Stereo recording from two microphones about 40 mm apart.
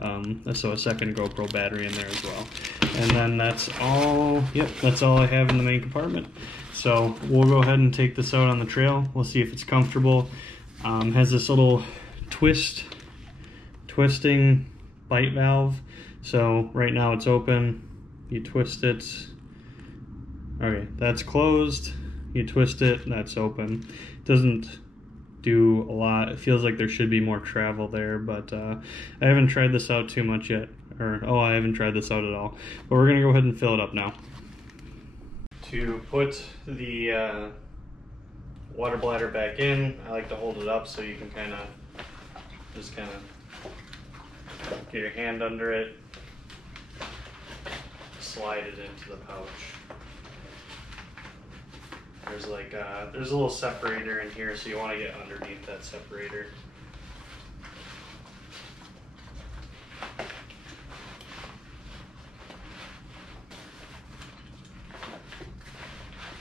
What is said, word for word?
Um, so a second GoPro battery in there as well. And then that's all, yep, that's all I have in the main compartment. So we'll go ahead and take this out on the trail. We'll see if it's comfortable. Um, has this little twist, twisting bite valve. So right now it's open, you twist it. Okay, that's closed, you twist it, that's open. It doesn't do a lot. It feels like there should be more travel there, but uh, I haven't tried this out too much yet. Or, oh, I haven't tried this out at all. But we're gonna go ahead and fill it up now. To put the uh, water bladder back in, I like to hold it up so you can kind of, just kind of get your hand under it, slide it into the pouch. There's like uh, there's a little separator in here, so you want to get underneath that separator.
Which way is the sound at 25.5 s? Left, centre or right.
Right.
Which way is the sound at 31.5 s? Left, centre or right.
Right.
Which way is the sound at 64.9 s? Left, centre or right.
Centre.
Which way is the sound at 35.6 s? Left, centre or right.
Centre.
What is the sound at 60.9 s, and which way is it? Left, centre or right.
Train, centre.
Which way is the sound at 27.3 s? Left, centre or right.
Right.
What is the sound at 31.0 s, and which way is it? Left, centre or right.
Speech, right.